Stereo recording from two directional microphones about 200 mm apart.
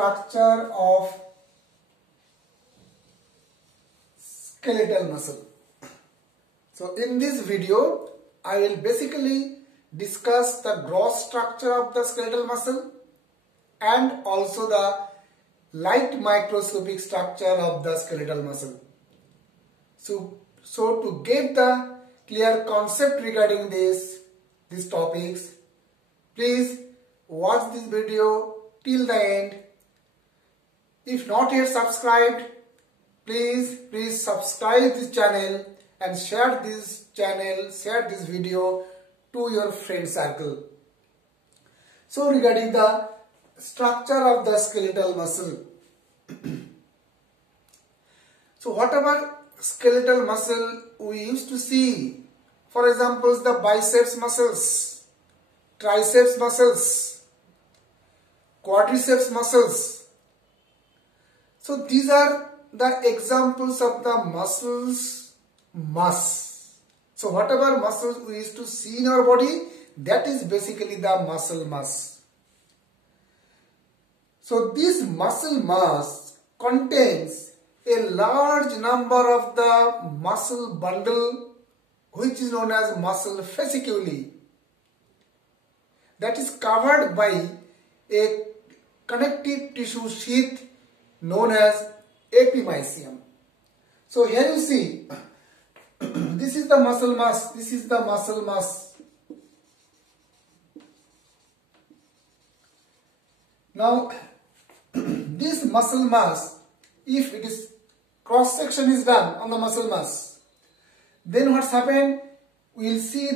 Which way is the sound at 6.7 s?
10° left (ahead or behind).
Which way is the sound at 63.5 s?
Centre (ahead or behind).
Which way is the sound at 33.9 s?
10° left (ahead or behind).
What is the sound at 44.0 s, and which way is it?
Speech, 15° left (ahead or behind).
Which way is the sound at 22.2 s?
5° left (ahead or behind).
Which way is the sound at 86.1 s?
Centre (ahead or behind).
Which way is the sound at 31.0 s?
5° left (ahead or behind).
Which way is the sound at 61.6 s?
Centre (ahead or behind).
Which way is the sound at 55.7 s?
Centre (ahead or behind).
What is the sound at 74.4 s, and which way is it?
Speech, 20° left (ahead or behind).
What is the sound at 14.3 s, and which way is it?
Speech, 5° left (ahead or behind).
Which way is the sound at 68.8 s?
5° left (ahead or behind).